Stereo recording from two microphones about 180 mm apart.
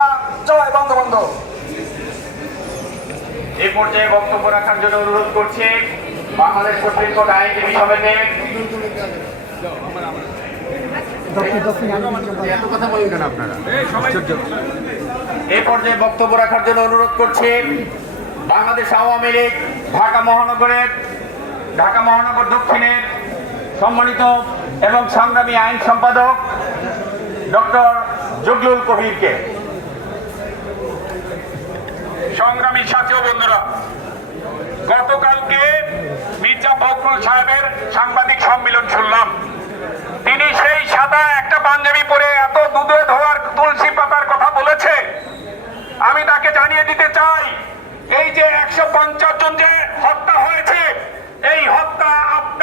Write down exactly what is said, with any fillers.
জয় বঙ্গবন্ধু। এই পর্যায়ে বক্তব্য রাখার জন্য অনুরোধ করছি বাংলাদেশ সুপ্রিম কোর্ট আইনজীবী সমিতির এই পর্যায়ে বক্তব্য রাখার জন্য অনুরোধ করছি বাংলাদেশ আওয়ামী লীগ ঢাকা মহানগরের ঢাকা মহানগর দক্ষিণের সম্মানিত এবং সংগ্রামী আইন সম্পাদক ডক্টর জগলুল কবিরকে। সংগ্রামী সাথী ও বন্ধুরা, গতকালকে মির্জা ফখরুল সাহেবের সাংবাদিক সম্মেলন শুনলাম। তিনি সেই সাদা একটা পাঞ্জাবি পরে এত দুধে ধোয়ার তুলসী পাতার কথা বলেছে। আমি তাকে জানিয়ে দিতে চাই, এই যে একশো পঞ্চাশ জন যে হত্যা হয়েছে, এই হত্যা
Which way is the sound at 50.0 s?
45° left (ahead or behind).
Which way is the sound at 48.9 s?
30° left (ahead or behind).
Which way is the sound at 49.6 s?
60° left (ahead or behind).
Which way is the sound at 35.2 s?
40° right (ahead or behind).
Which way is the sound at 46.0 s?
10° left (ahead or behind).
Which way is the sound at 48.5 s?
50° left (ahead or behind).